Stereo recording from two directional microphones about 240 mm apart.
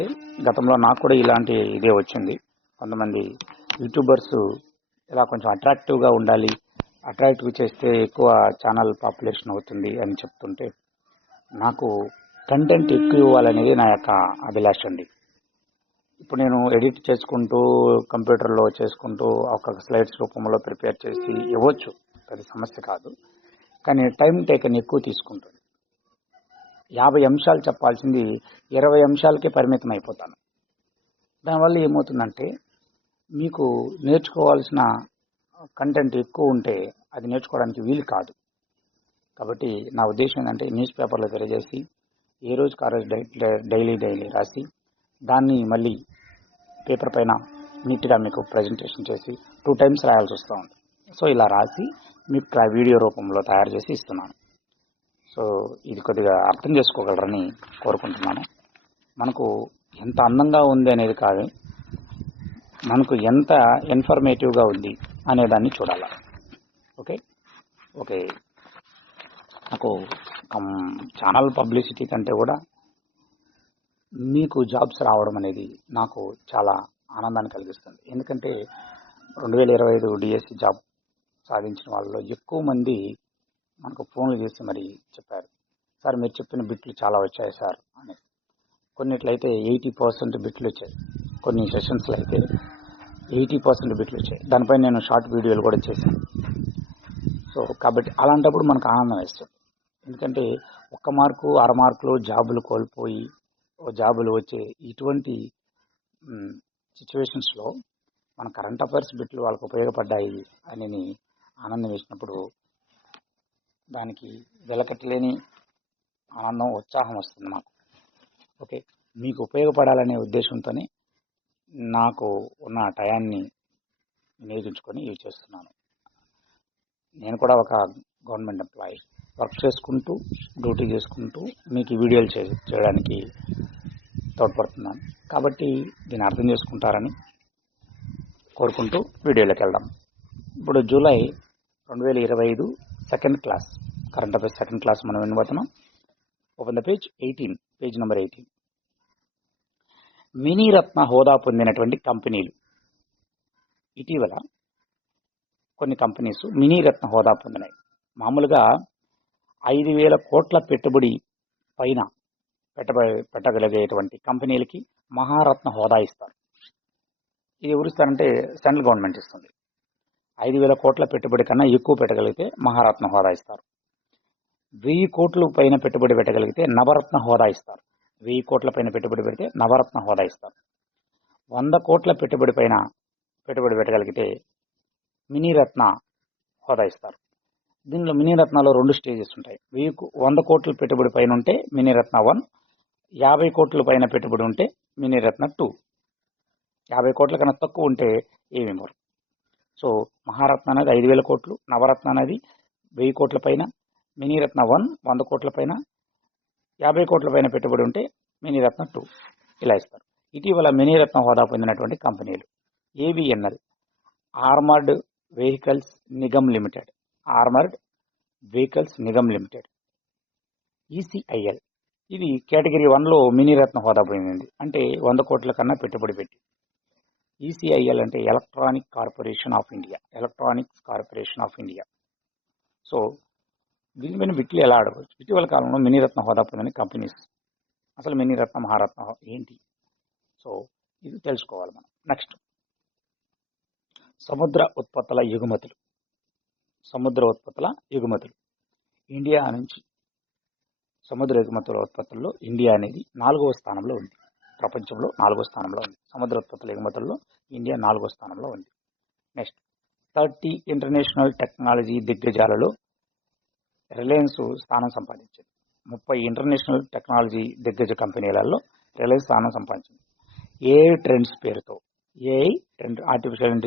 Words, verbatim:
గతంలో నాకు కూడా ఇలాంటి ఇదే వచ్చింది. కొంతమంది యూట్యూబర్స్ ఇలా కొంచెం అట్రాక్టివ్గా ఉండాలి, అట్రాక్టివ్ చేస్తే ఎక్కువ ఛానల్ పాపులేషన్ అవుతుంది అని చెప్తుంటే నాకు కంటెంట్ ఎక్కువ ఇవ్వాలనేది నా యొక్క అభిలాష అండి. ఇప్పుడు నేను ఎడిట్ చేసుకుంటూ కంప్యూటర్లో చేసుకుంటూ ఒక స్లైడ్స్ రూపంలో ప్రిపేర్ చేసి ఇవ్వచ్చు, అది సమస్య కాదు. కానీ టైం టేకన్ ఎక్కువ తీసుకుంటుంది. యాభై అంశాలు చెప్పాల్సింది ఇరవై అంశాలకే పరిమితం అయిపోతాను. దానివల్ల ఏమవుతుందంటే మీకు నేర్చుకోవాల్సిన కంటెంట్ ఎక్కువ ఉంటే అది నేర్చుకోవడానికి వీలు కాదు. కాబట్టి నా ఉద్దేశం ఏంటంటే న్యూస్ పేపర్లో తెలియజేసి ఏ రోజుకి ఆ రోజు డైలీ డైలీ రాసి దాన్ని మళ్ళీ పేపర్ పైన నీట్గా మీకు ప్రజెంటేషన్ చేసి టూ టైమ్స్ రాయాల్సి వస్తూ ఉంది. సో ఇలా రాసి మీకు వీడియో రూపంలో తయారు చేసి ఇస్తున్నాను. సో ఇది కొద్దిగా అర్థం చేసుకోగలరని కోరుకుంటున్నాను. మనకు ఎంత అందంగా ఉంది అనేది కాదు, మనకు ఎంత ఇన్ఫర్మేటివ్గా ఉంది అనేదాన్ని చూడాలి. ఓకే ఓకే నాకు ఛానల్ పబ్లిసిటీ కంటే కూడా మీకు జాబ్స్ రావడం అనేది నాకు చాలా ఆనందాన్ని కలిగిస్తుంది. ఎందుకంటే రెండు వేల ఇరవై ఐదు డిఎస్సి జాబ్ సాధించిన వాళ్ళలో ఎక్కువ మంది మనకు ఫోన్లు చేసి మరి చెప్పారు, సార్ మీరు చెప్పిన బిట్లు చాలా వచ్చాయి సార్ అని. కొన్నిట్లయితే ఎయిటీ పర్సెంట్ బిట్లు వచ్చాయి, కొన్ని సెషన్స్లో అయితే ఎయిటీ పర్సెంట్ బిట్లు వచ్చాయి. దానిపై నేను షార్ట్ వీడియోలు కూడా చేశాను. సో కాబట్టి అలాంటప్పుడు మనకు ఆనందం వేస్తుంది. ఎందుకంటే ఒక్క మార్కు అర మార్కులు జాబులు కోల్పోయి జాబులు వచ్చే ఇటువంటి సిచ్యువేషన్స్లో మన కరెంట్ అఫైర్స్ బిట్లు వాళ్ళకు ఉపయోగపడ్డాయి అని ఆనందం వేసినప్పుడు దానికి వెలకట్టలేని ఆనందం, ఉత్సాహం వస్తుంది నాకు. ఓకే మీకు ఉపయోగపడాలనే ఉద్దేశంతోనే నాకు ఉన్న టయాన్ని వినియోగించుకొని ఇవి చేస్తున్నాను. నేను కూడా ఒక గవర్నమెంట్ ఎంప్లాయీ, వర్క్ చేసుకుంటూ డ్యూటీ చేసుకుంటూ మీకు వీడియోలు చే చేయడానికి తోడ్పడుతున్నాను. కాబట్టి దీన్ని అర్థం చేసుకుంటారని కోరుకుంటూ వీడియోలోకి వెళ్దాం. ఇప్పుడు జూలై రెండు వేల ఇరవై ఐదు second class current affairs second class మనం వినబోతున్నాం. Open the page eighteen, page number eighteen. Miniratna హోదా పొందినటువంటి కంపెనీలు. ఇటీవల కొన్ని కంపెనీస్ మినీరత్న హోదా పొందినాయి. మామూలుగా ఐదు వేల కోట్ల పెట్టుబడి పైన పెట్టబడి పెట్టగలిగేటువంటి కంపెనీలకి మహారత్న హోదా ఇస్తారు. ఇది ఎవరు ఇస్తారంటే సెంట్రల్ గవర్నమెంట్ ఇస్తుంది. ఐదు వేల కోట్ల పెట్టుబడి కన్నా ఎక్కువ పెట్టగలిగితే మహారత్న హోదా ఇస్తారు. వెయ్యి కోట్ల పైన పెట్టుబడి పెట్టగలిగితే నవరత్న హోదా ఇస్తారు. వెయ్యి కోట్ల పైన పెట్టుబడి పెడితే నవరత్న హోదా ఇస్తారు. వంద కోట్ల పెట్టుబడి పైన పెట్టుబడి పెట్టగలిగితే మినీరత్న హోదా ఇస్తారు. దీనిలో మినీరత్నాలో రెండు స్టేజెస్ ఉంటాయి. వెయ్యి వంద కోట్ల పెట్టుబడి పైన ఉంటే మినీరత్న వన్, యాభై కోట్ల పైన పెట్టుబడి ఉంటే మినీరత్న టూ. యాభై కోట్ల కన్నా తక్కువ ఉంటే ఏమి ఇవ్వరు. సో మహారత్న అనేది ఐదు వేల కోట్లు, నవరత్న అనేది వెయ్యి కోట్ల పైన, మినీరత్న వన్ వంద కోట్ల పైన, యాభై కోట్ల పైన పెట్టుబడి ఉంటే మినీరత్న టూ ఇలా ఇస్తారు. ఇటీవల మినీరత్న హోదా పొందినటువంటి కంపెనీలు ఏవిఎన్ఎల్, armoured vehicles Nigam limited, armoured vehicles Nigam limited, ECIL. ఇది కేటగిరీ వన్లో మినీరత్న హోదా పొందింది, అంటే వంద కోట్ల కన్నా పెట్టుబడి పెట్టి. ఈసీఐఎల్ అంటే electronic corporation of India, electronics corporation of India. So దీని మీద బిట్లు ఎలా ఆడవచ్చు? ఇటీవల కాలంలో మినీరత్న హోదా పొందిన కంపెనీస్. అసలు మినీరత్న మహారత్న ఏంటి? సో ఇది తెలుసుకోవాలి మనం. నెక్స్ట్, సముద్ర ఉత్పత్తుల ఎగుమతులు. సముద్ర ఉత్పత్తుల ఎగుమతులు ఇండియా నుంచి సముద్ర ఎగుమతుల ఉత్పత్తుల్లో ఇండియా అనేది నాలుగవ స్థానంలో ఉంది. ప్రపంచంలో నాలుగో స్థానంలో ఉంది. సముద్ర ఉత్పత్తుల ఎగుమతుల్లో ఇండియా నాలుగో స్థానంలో ఉంది. Next, thirty international technology దిగ్గజాలలో Reliance స్థానం సంపాదించింది. ముప్పై ఇంటర్నేషనల్ టెక్నాలజీ దిగ్గజ కంపెనీలలో రిలయన్స్ స్థానం సంపాదించింది. ఏఐ ట్రెండ్స్ పేరుతో. AI trend artificial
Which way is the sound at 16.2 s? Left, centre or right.
Left.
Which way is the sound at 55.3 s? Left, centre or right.
Left.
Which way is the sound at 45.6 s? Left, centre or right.
Centre.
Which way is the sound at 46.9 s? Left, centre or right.
Left.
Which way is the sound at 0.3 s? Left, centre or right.
Left.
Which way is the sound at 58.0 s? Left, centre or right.
Centre.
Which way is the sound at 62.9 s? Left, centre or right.
Left.